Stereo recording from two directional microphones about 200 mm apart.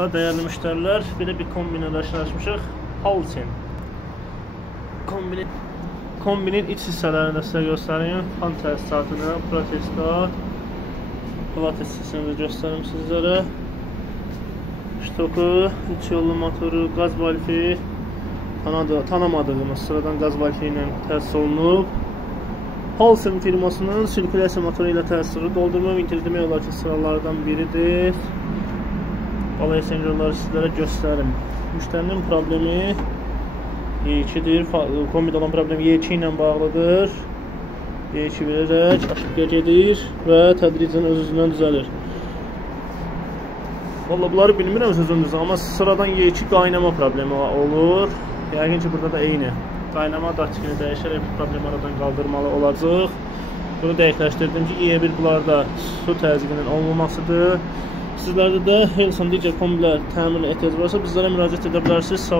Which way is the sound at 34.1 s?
10° right (ahead or behind).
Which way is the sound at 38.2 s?
15° right (ahead or behind).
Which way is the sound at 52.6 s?
25° right (ahead or behind).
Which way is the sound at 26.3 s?
15° right (ahead or behind).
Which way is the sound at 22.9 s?
10° right (ahead or behind).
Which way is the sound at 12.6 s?
20° right (ahead or behind).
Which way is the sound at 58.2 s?
30° right (ahead or behind).